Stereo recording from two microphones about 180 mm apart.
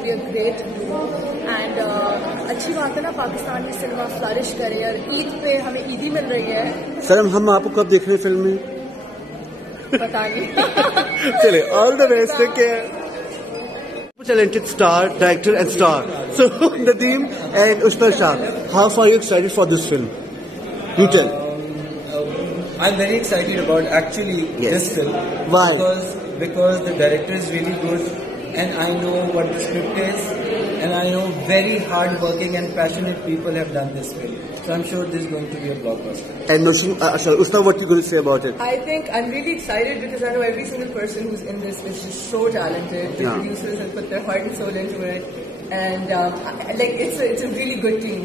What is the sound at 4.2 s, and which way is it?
A woman's voice, 15° right (ahead or behind).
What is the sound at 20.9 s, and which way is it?
A man's voice, 25° right (ahead or behind).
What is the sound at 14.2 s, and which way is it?
A man's voice, 5° right (ahead or behind).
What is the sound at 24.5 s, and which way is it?
A man's voice, 15° right (ahead or behind).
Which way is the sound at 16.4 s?
5° right (ahead or behind).